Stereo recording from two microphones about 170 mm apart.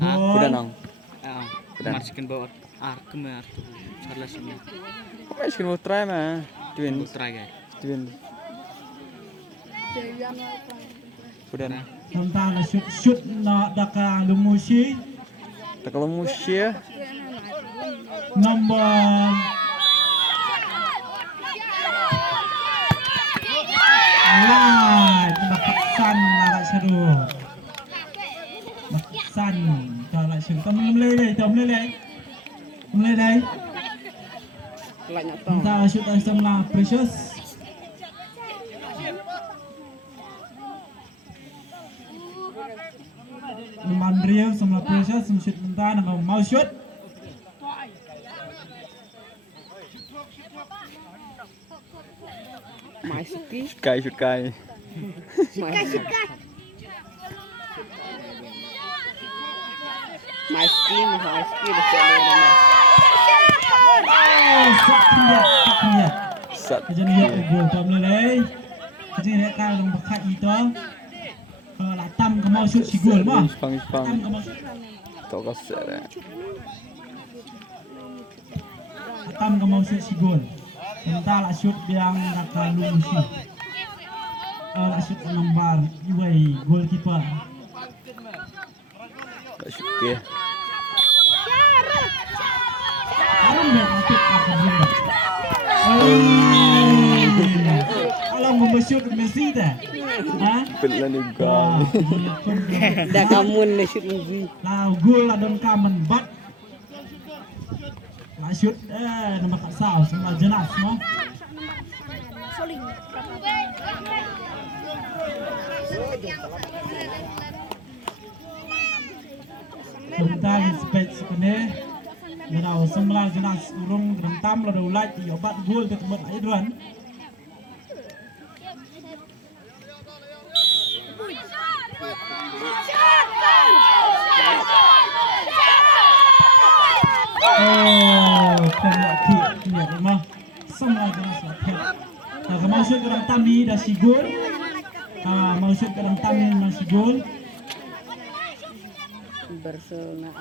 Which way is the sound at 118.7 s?
40° left (ahead or behind).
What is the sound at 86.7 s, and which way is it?
Speech, 45° right (ahead or behind).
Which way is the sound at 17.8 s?
45° left (ahead or behind).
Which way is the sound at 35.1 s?
55° right (ahead or behind).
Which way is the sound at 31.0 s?
45° right (ahead or behind).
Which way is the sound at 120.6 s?
55° right (ahead or behind).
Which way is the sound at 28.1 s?
45° left (ahead or behind).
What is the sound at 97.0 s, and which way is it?
Music, 30° left (ahead or behind).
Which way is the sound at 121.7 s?
35° left (ahead or behind).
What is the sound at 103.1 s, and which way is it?
Speech, 40° right (ahead or behind).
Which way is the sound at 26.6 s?
45° right (ahead or behind).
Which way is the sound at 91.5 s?
55° right (ahead or behind).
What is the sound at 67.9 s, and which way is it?
Speech, 40° right (ahead or behind).